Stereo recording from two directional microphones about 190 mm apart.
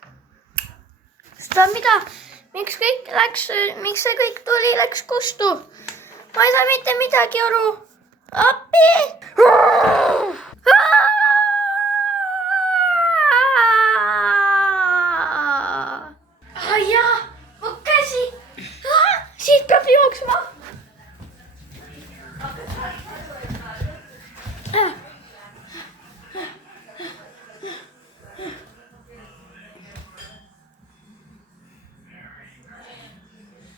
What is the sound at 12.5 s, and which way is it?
Howl, centre (ahead or behind).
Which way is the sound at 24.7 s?
35° left (ahead or behind).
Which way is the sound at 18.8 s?
25° left (ahead or behind).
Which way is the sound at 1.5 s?
5° left (ahead or behind).